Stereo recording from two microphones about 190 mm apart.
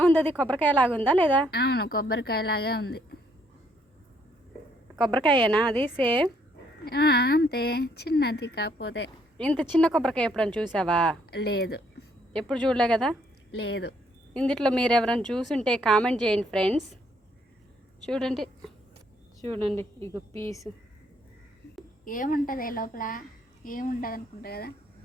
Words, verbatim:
ఉంది అది కొబ్బరికాయ లాగా ఉందా లేదా? అవును కొబ్బరికాయ లాగా ఉంది. కొబ్బరికాయేనా అది సేమ్? అంతే చిన్నది, కాకపోతే ఇంత చిన్న కొబ్బరికాయ ఎప్పుడైనా చూసావా? లేదు. ఎప్పుడు చూడలే కదా? లేదు. ఇందులో మీరు ఎవరైనా చూసుంటే కామెంట్ చేయండి ఫ్రెండ్స్. చూడండి చూడండి ఇగో పీసు ఏముంటుంది లోపల, ఏముంటుంది అనుకుంటా కదా.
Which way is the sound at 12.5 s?
5° left (ahead or behind).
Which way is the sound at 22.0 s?
45° left (ahead or behind).